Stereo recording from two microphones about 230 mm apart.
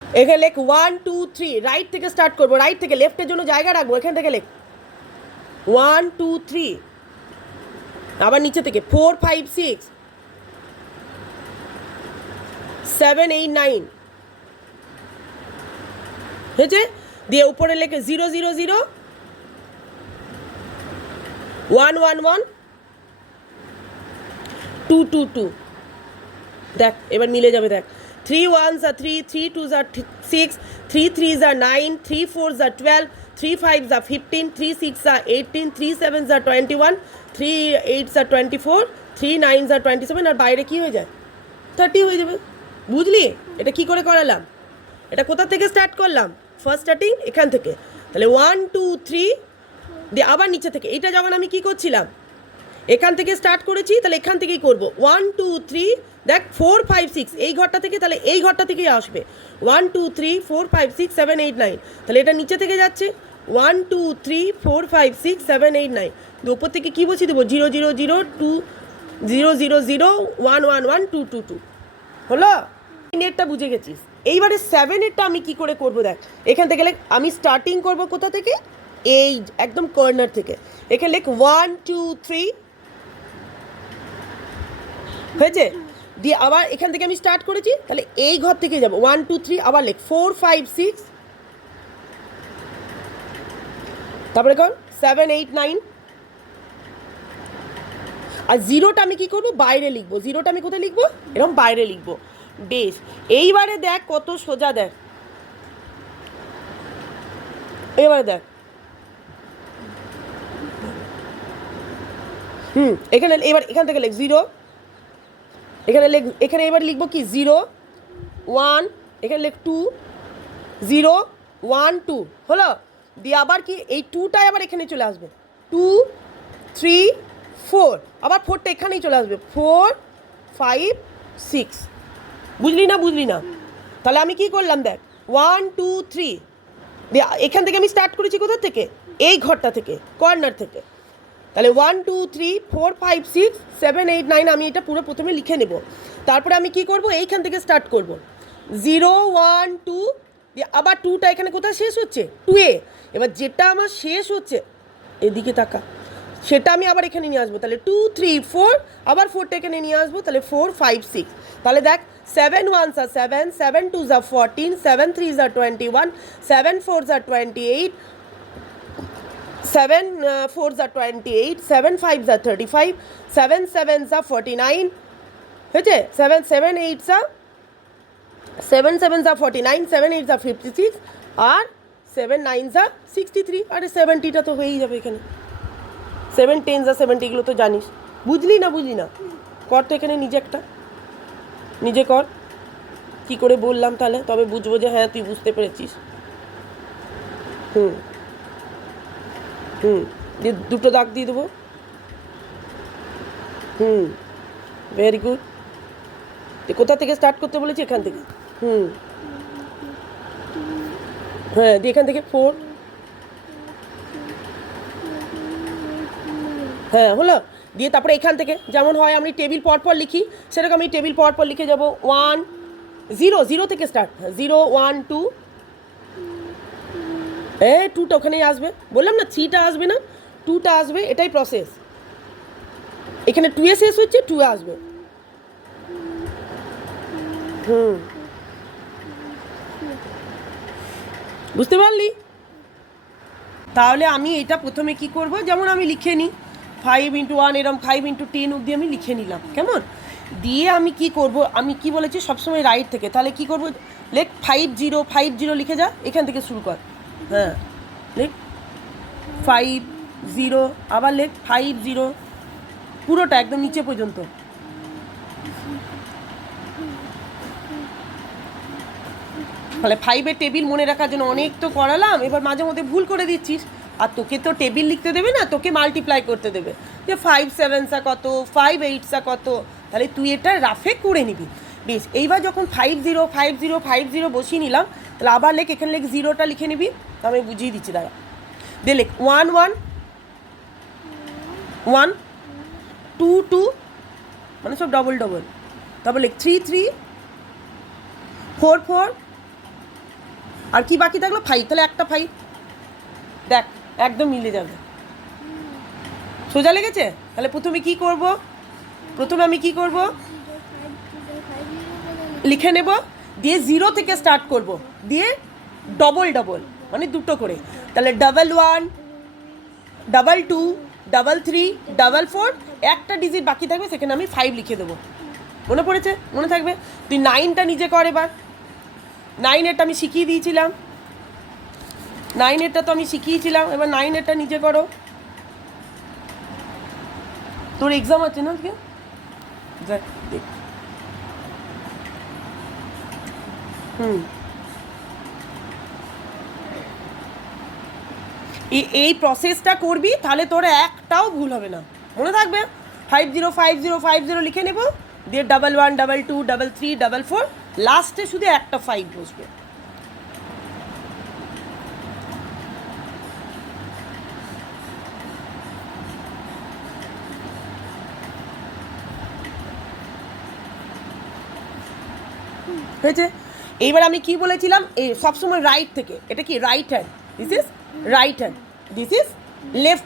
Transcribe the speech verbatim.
এখানে লেখ one two three, right থেকে স্টার্ট করবো, রাইট থেকে লেফটের জন্য জায়গা রাখবো, এখান থেকে লেখ ওয়ান টু থ্রি, আবার নিচে থেকে four five six seven eight nine, হয়েছে? দিয়ে উপরে লেখে zero zero zero one one one two two two. দেখ এবার মিলে যাবে, দেখ থ্রি ওয়ানস আর থ্রি, থ্রি টুস আর সিক্স, থ্রি থ্রিজ আর নাইন, থ্রি ফোরস আর টুয়েলভ, থ্রি ফাইভস আর ফিফটিন, থ্রি সিক্স আর এইটিন, থ্রি সেভেনস আর টোয়েন্টি ওয়ান, থ্রি এইটস আর twenty four, three nines আর twenty seven, আর বাইরে কী হয়ে যায়? Thirty হয়ে যাবে। বুঝলি এটা কি করে করালাম? এটা কোথা থেকে স্টার্ট করলাম? ফার্স্ট স্টার্টিং এখান থেকে। তাহলে ওয়ান টু থ্রি দিয়ে আবার নিচে থেকে, এটা যখন আমি কি করছিলাম এখান থেকে স্টার্ট করেছি, তাহলে এখান থেকেই করবো ওয়ান টু থ্রি, দেখ ফোর ফাইভ সিক্স এই ঘরটা থেকে, তাহলে এই ঘরটা থেকেই আসবে one two three four five six seven eight nine, তাহলে এটা নিচে থেকে যাচ্ছে one two three four five six seven eight nine, ওপর থেকে কী বসিয়ে দেবো zero zero zero two zero zero zero one one one two two two. হলো? নেটটা বুঝে গেছিস। এইবারে সেভেনেরটা আমি কি করে করবো দেখ, এখান থেকে লেখ আমি স্টার্টিং করবো কোথা থেকে? এই একদম কর্নার থেকে। এখানে লেখ ওয়ান টু থ্রি, হয়েছে? দিয়ে আবার এখান থেকে আমি স্টার্ট করেছি, তাহলে এই ঘর থেকে যাবো ওয়ান টু থ্রি, আবার লেখ ফোর ফাইভ সিক্স, তারপরে কর সেভেন এইট নাইন, আর জিরোটা আমি কি করবো বাইরে লিখবো। জিরোটা আমি কোথায় লিখবো? এরকম বাইরে লিখবো। বেশ, এইবারে দেখ কত সোজা, দেখ এবারে দেখ, হুম এখানে এবার এখান থেকে লেখ জিরো, এখানে লেখ এখানে এবার লিখবো কি জিরো ওয়ান, এখানে লেখ টু জিরো ওয়ান টু, হলো? দিয়ে আবার কি এই টুটাই আবার এখানে চলে আসবে, টু থ্রি ফোর, আবার ফোরটা এখানেই চলে আসবে, ফোর ফাইভ সিক্স। বুঝলি না? বুঝলি না? তাহলে আমি কি করলাম দেখ, ওয়ান টু থ্রি দিয়ে এখান থেকে আমি স্টার্ট করেছি কোথা থেকে? এই ঘরটা থেকে, কর্নার থেকে। তাহলে one two three four five six seven eight nine, আমি এটা পুরো প্রথমে লিখে নেব। তারপরে আমি কি করব, এইখান থেকে স্টার্ট করব জিরো ওয়ান টু দিয়ে আবার টুটা এখানে কোথায় শেষ হচ্ছে? টু এ। এবার যেটা আমার শেষ হচ্ছে এদিকে তাকা, সেটা আমি আবার এখানে নিয়ে আসবো। তাহলে টু থ্রি ফোর, আবার ফোরটা এখানে নিয়ে আসবো, তাহলে ফোর ফাইভ সিক্স। তাহলে দেখ সেভেন ওয়ানস আর সেভেন, সেভেন টুস আর ফোরটিন, সেভেন থ্রিজ আর টোয়েন্টি ওয়ান, সেভেন ফোরস আর টোয়েন্টি এইট, সেভেন ফোরস আর টোয়েন্টি এইট, সেভেন ফাইভস আর থার্টি ফাইভ, সেভেন সেভেনস আর ফর্টি নাইন, হয়েছে? সেভেন সেভেন এইটস আর সেভেন সেভেনস আর forty nine, seven eights আর fifty six, আর seven nines আর sixty three. আরে সেভেন্টিটা তো হয়েই যাবে এখানে, seven tens আর seventy, এগুলো তো জানিস। বুঝলি না? বুঝলি না? কর তো এখানে নিজে একটা, নিজে কর কি করে বললাম, তাহলে তবে বুঝবো যে হ্যাঁ তুই বুঝতে পেরেছিস। হুম হুম দিয়ে দুটো দাগ দিয়ে দেবো। হুম, ভেরি গুড। কোথা থেকে স্টার্ট করতে বলেছি? এখান থেকে। হুম, হ্যাঁ, দিয়ে এখান থেকে ফোর। হ্যাঁ, হলো। দিয়ে তারপরে এখান থেকে যেমন হয় আমি টেবিল পরপর লিখি, সেরকম আমি টেবিল পরপর লিখে যাব। ওয়ান জিরো, জিরো থেকে স্টার্ট। জিরো ওয়ান টু, এ টুটা ওখানেই আসবে, বললাম না থ্রিটা আসবে না, টুটা আসবে, এটাই প্রসেস। এখানে টু এ শেষ হচ্ছে, টু আসবে। হুম, বুঝতে পারলি? তাহলে আমি এটা প্রথমে কি করব, যেমন আমি লিখে নিই ফাইভ ইন্টু ওয়ান, এরকম ফাইভ ইন্টু টেন অবধি আমি লিখে নিলাম, কেমন? দিয়ে আমি কি করব, আমি কি বলেছি সবসময় রাইট থেকে, তাহলে কি করব, লেখ ফাইভ জিরো, ফাইভ জিরো লিখে যা, এখান থেকে শুরু কর। হ্যাঁ, লেখ ফাইভ জিরো, আবার লেখ ফাইভ জিরো, পুরোটা একদম নিচে পর্যন্ত। তাহলে ফাইভের টেবিল মনে রাখার জন্য অনেক তো করালাম, এবার মাঝে মধ্যে ভুল করে দিচ্ছিস। আর তোকে তো টেবিল লিখতে দেবে না, তোকে মাল্টিপ্লাই করতে দেবে, যে ফাইভ সেভেনসা কত, ফাইভ এইটসা কত, তাহলে তুই এটা রাফে করে নিবি। বেশ, এইবার যখন five zero five zero five zero বসিয়ে নিলাম, তাহলে আবার লেখ, এখানে লেখ জিরোটা লিখে নিবি, আমি বুঝিয়ে দিচ্ছি দাঁড়া। দে লেখ one one one, two two, মানে সব ডবল ডবল, তারপর লেখ থ্রি থ্রি, ফোর ফোর, আর কি বাকি থাকলো ফাইভ, তাহলে একটা ফাইভ। দেখ একদম মিলে যাবে, সোজা লেগেছে? তাহলে প্রথমে কি করব, প্রথমে আমি কি করব, লিখে নেব, দিয়ে জিরো থেকে স্টার্ট করব, দিয়ে ডবল ডবল মানে দুটো করে, তাহলে double one, double two, double three, double four, একটা ডিজিট বাকি থাকবে, সেখানে আমি ফাইভ লিখে দেবো। মনে পড়েছে? মনে থাকবে? তুই নাইনটা নিজে কর এবার। নাইনেরটা আমি শিখিয়ে দিয়েছিলাম, নাইনেরটা তো আমি শিখিয়েছিলাম, এবার নাইনেরটা নিজে করো। তোর এক্সাম আছে না আজকে? দেখ দেখ, হুম, এই প্রসেসটা করবি, তাহলে তোর একটাও ভুল হবে না, মনে থাকবে। Five zero five zero five zero লিখে নেব, দিয়ে double one, double two, double three, double four, লাস্টে শুধু একটা ফাইভ বসবে। হয়েছে? এইবার আমি কি বলেছিলাম, এই সবসময় রাইট থেকে, এটা কি right hand, this is right hand, this is left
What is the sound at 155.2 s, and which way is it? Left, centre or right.
Speech, left.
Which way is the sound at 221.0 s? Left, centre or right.
Left.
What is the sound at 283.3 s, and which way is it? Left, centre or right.
A woman's voice, centre.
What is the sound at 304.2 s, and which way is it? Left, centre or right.
A woman's voice, centre.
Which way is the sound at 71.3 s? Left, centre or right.
Left.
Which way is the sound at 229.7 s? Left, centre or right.
Left.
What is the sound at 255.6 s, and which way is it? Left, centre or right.
A woman's voice, centre.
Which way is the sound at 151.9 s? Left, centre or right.
Left.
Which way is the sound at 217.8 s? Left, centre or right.
Left.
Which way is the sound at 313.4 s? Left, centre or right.
Centre.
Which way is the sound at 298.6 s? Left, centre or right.
Centre.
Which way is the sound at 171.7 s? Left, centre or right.
Left.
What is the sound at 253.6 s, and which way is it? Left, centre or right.
Speech, centre.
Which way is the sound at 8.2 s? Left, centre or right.
Centre.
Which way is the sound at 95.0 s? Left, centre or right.
Centre.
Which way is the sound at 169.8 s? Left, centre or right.
Left.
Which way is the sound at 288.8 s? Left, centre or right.
Centre.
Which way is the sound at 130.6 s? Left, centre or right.
Left.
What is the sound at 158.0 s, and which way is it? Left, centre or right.
A woman's voice, left.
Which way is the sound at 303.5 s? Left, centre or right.
Centre.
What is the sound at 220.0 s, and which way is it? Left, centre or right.
Speech, left.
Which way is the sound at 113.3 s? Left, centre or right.
Centre.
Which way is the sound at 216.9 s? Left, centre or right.
Left.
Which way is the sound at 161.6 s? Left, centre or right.
Left.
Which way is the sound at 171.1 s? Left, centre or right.
Centre.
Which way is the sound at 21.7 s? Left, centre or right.
Left.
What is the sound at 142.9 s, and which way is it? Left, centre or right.
A woman's voice, left.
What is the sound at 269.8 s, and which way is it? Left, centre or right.
A woman's voice, centre.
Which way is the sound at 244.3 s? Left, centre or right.
Centre.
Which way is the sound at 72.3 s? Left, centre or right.
Centre.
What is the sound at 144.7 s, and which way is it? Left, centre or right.
A woman's voice, centre.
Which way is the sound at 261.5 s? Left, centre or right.
Centre.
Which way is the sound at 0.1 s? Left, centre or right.
Centre.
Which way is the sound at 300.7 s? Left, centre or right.
Centre.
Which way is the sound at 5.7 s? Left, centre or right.
Centre.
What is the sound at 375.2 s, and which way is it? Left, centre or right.
A woman's voice, left.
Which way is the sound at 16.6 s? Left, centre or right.
Left.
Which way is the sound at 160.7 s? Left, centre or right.
Left.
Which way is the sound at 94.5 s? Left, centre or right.
Centre.